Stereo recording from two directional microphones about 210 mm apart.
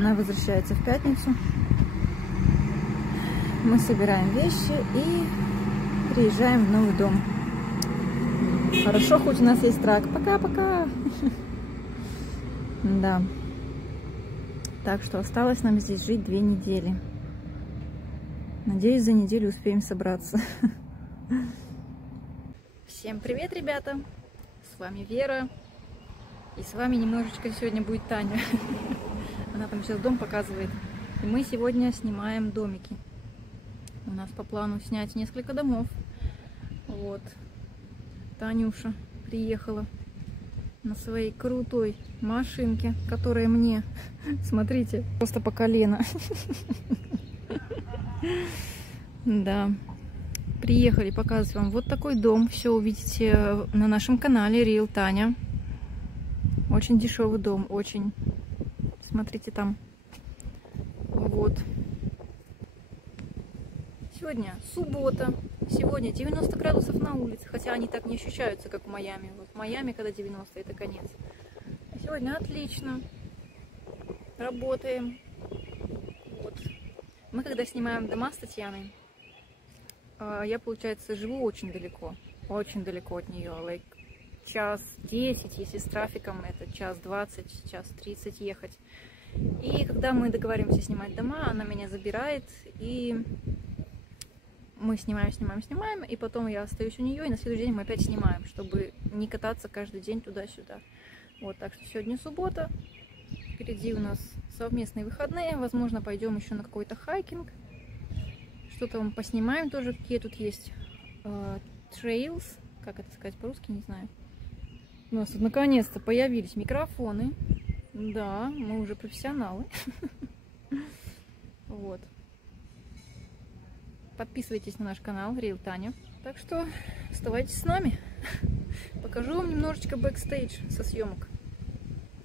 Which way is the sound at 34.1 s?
Centre (ahead or behind).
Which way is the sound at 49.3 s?
Centre (ahead or behind).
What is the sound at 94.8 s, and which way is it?
Speech, 5° right (ahead or behind).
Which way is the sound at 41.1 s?
5° right (ahead or behind).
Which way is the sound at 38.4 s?
Centre (ahead or behind).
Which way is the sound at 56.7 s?
10° right (ahead or behind).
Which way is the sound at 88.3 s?
5° right (ahead or behind).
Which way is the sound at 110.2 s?
Centre (ahead or behind).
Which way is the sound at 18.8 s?
10° left (ahead or behind).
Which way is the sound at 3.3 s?
15° left (ahead or behind).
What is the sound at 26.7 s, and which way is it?
Speech, centre (ahead or behind).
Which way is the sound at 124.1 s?
Centre (ahead or behind).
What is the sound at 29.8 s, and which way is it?
Speech, 5° right (ahead or behind).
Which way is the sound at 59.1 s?
10° right (ahead or behind).